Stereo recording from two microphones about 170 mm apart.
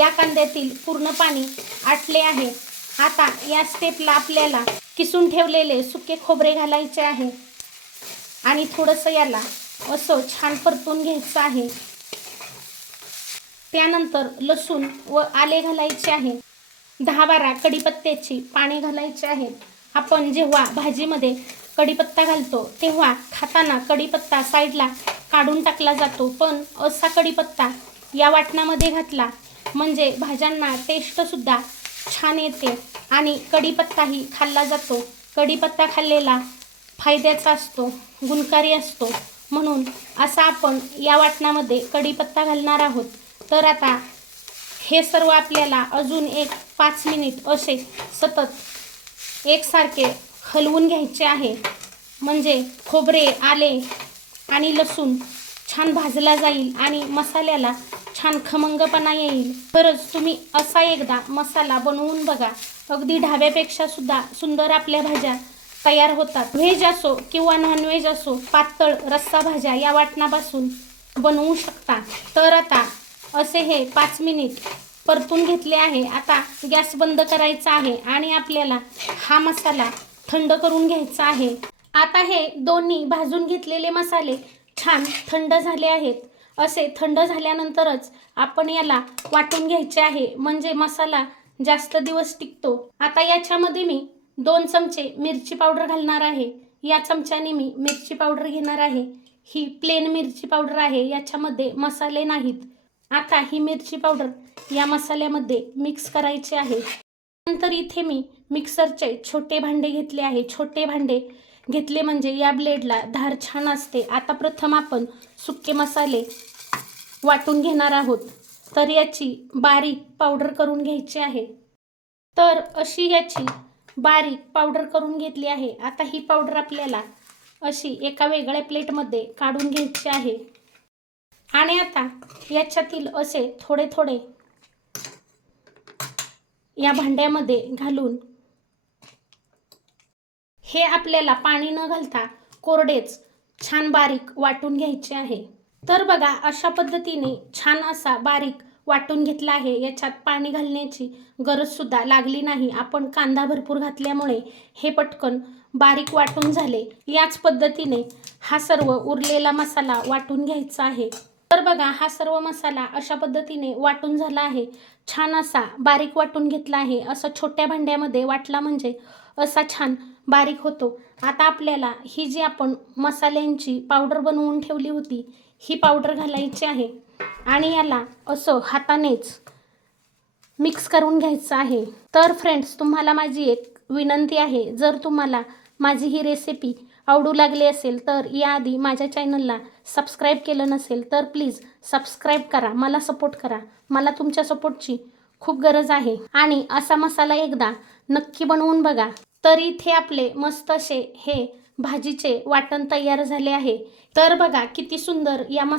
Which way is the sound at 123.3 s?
5° left (ahead or behind).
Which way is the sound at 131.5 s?
40° right (ahead or behind).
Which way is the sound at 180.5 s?
25° right (ahead or behind).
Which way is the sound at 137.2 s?
40° right (ahead or behind).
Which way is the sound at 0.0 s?
50° right (ahead or behind).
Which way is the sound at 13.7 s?
50° right (ahead or behind).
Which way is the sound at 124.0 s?
35° right (ahead or behind).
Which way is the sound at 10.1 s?
45° right (ahead or behind).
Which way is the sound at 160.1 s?
30° right (ahead or behind).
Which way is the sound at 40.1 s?
50° right (ahead or behind).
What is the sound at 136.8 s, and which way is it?
A woman's voice, 40° right (ahead or behind).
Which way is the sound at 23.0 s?
50° right (ahead or behind).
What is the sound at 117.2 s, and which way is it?
A woman's voice, 30° right (ahead or behind).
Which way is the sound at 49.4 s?
50° right (ahead or behind).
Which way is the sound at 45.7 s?
50° right (ahead or behind).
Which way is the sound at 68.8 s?
45° right (ahead or behind).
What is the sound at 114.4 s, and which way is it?
A woman's voice, 35° right (ahead or behind).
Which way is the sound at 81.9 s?
35° right (ahead or behind).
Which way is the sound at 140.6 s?
40° right (ahead or behind).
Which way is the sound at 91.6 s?
35° right (ahead or behind).